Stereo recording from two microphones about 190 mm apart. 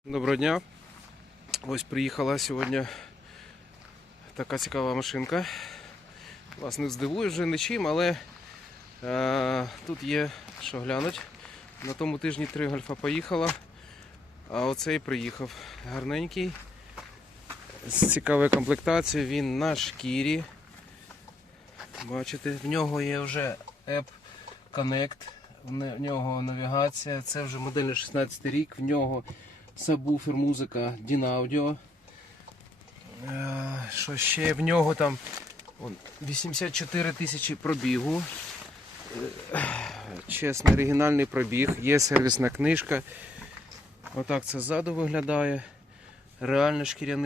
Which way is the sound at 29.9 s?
45° left (ahead or behind).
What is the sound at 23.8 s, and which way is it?
Speech, 20° left (ahead or behind).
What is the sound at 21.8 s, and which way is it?
Speech, centre (ahead or behind).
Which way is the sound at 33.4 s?
5° right (ahead or behind).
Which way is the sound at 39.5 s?
5° left (ahead or behind).